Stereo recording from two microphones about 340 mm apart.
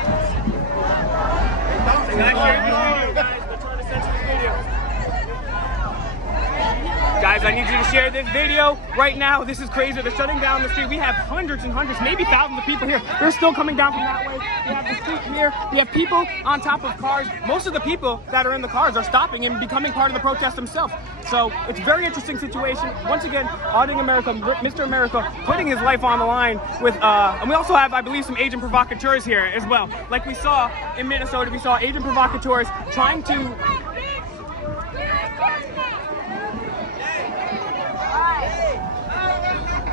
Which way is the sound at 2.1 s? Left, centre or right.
Right.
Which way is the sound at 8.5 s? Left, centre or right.
Centre.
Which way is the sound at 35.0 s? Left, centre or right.
Right.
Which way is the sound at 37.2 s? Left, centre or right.
Right.